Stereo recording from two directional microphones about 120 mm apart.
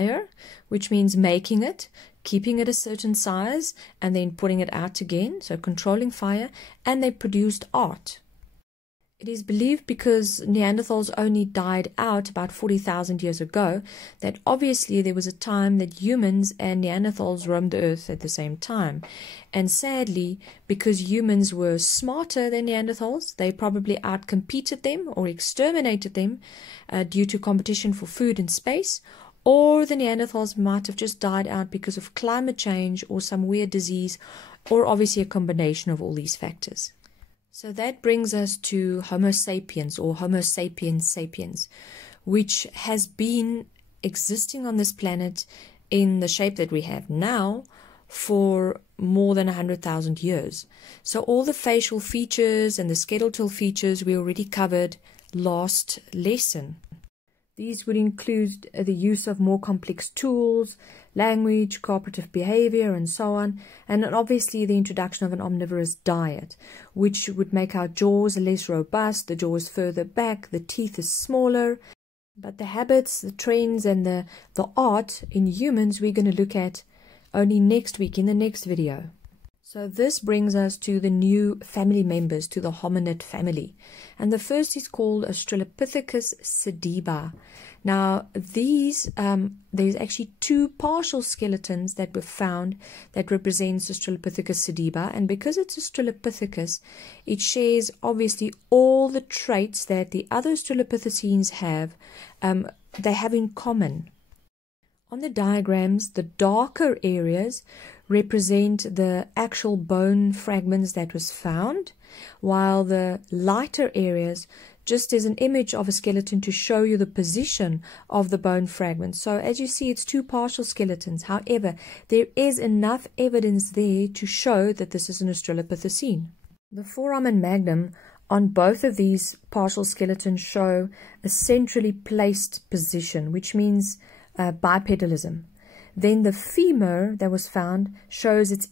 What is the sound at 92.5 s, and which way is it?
Speech, 25° left (ahead or behind).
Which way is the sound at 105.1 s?
30° left (ahead or behind).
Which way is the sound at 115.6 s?
20° left (ahead or behind).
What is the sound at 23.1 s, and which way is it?
Speech, 30° left (ahead or behind).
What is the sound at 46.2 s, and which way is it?
Speech, 30° left (ahead or behind).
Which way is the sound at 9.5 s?
25° left (ahead or behind).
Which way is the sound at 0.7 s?
30° left (ahead or behind).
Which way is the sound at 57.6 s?
15° left (ahead or behind).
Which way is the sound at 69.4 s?
20° left (ahead or behind).